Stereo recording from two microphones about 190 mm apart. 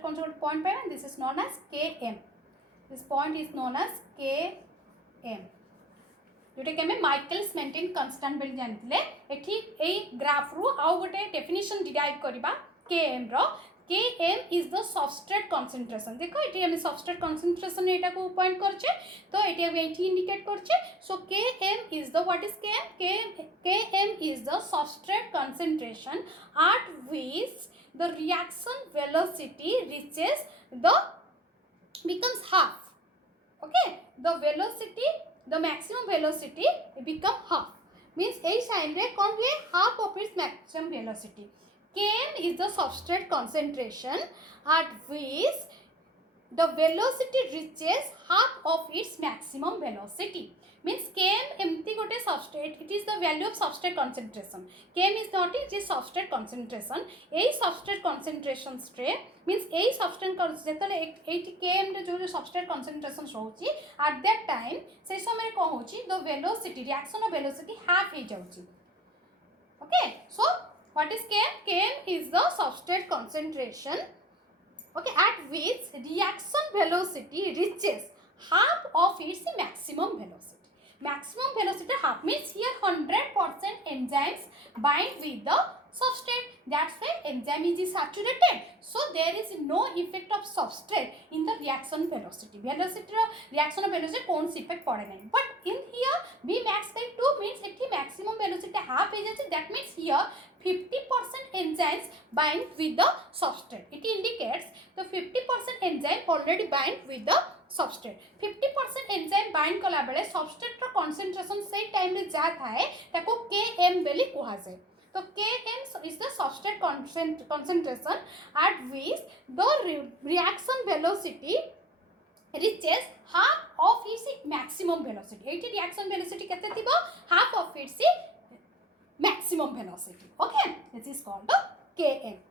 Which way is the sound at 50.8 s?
25° right (ahead or behind).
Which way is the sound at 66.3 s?
25° right (ahead or behind).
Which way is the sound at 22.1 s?
25° right (ahead or behind).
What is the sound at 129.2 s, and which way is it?
A woman's voice, 25° right (ahead or behind).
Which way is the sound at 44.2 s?
20° right (ahead or behind).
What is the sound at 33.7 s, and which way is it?
A woman's voice, 25° right (ahead or behind).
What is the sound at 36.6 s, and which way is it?
A woman's voice, 25° right (ahead or behind).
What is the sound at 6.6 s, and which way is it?
A child's voice, 25° right (ahead or behind).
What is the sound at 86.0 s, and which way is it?
A woman's voice, 25° right (ahead or behind).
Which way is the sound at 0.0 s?
25° right (ahead or behind).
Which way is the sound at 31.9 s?
30° right (ahead or behind).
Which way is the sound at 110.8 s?
20° right (ahead or behind).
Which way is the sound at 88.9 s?
25° right (ahead or behind).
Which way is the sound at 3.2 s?
25° right (ahead or behind).